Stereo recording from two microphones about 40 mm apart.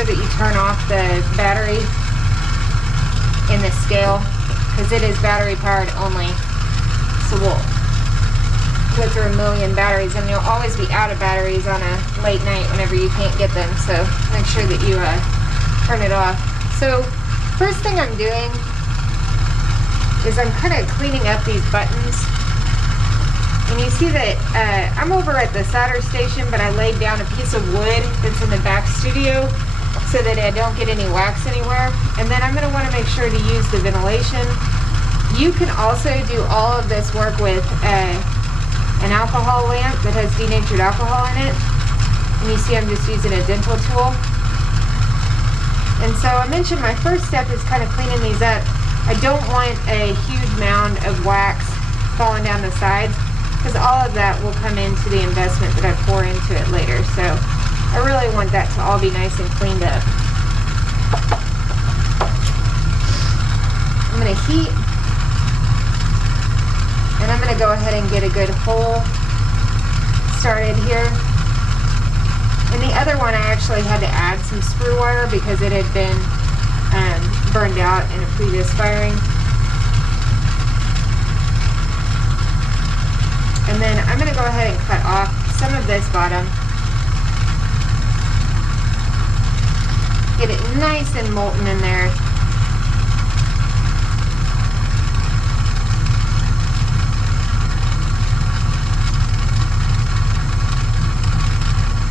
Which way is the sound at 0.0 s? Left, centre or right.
Centre.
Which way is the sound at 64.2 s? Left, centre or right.
Centre.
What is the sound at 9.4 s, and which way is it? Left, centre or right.
Speech, centre.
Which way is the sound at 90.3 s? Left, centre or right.
Centre.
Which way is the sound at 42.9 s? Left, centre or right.
Centre.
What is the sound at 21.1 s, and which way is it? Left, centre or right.
Speech, centre.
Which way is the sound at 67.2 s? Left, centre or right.
Centre.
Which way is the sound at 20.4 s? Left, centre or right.
Left.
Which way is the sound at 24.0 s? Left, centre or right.
Centre.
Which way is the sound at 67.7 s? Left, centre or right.
Centre.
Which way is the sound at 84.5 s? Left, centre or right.
Centre.